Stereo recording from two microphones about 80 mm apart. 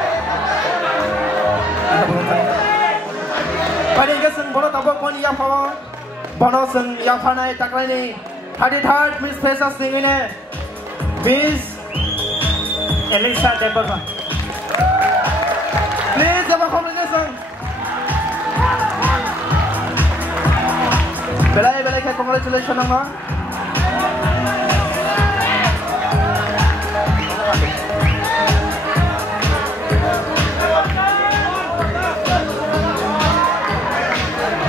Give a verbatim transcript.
Pani keseng bono tabok poni yang pawa bono seng yang panai taklai ni thirty-third Miss Freshers singine Miss Elisa Deborah. Please have a congratulations. Belai belai ke congratulations nama.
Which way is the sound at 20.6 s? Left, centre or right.
Right.